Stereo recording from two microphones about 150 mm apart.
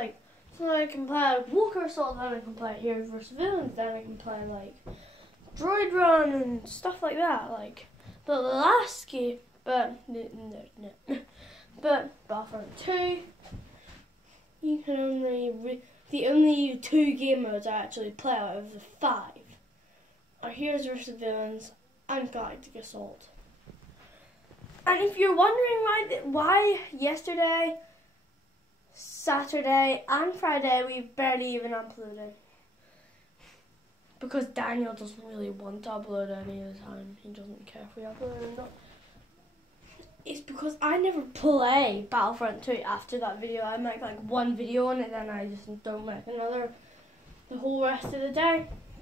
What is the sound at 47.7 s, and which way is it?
A woman's voice, 50° right (ahead or behind).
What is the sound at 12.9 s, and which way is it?
Speech, 35° right (ahead or behind).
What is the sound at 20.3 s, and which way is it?
A woman's voice, 55° right (ahead or behind).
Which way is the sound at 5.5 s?
20° right (ahead or behind).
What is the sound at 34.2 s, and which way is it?
Speech, 5° right (ahead or behind).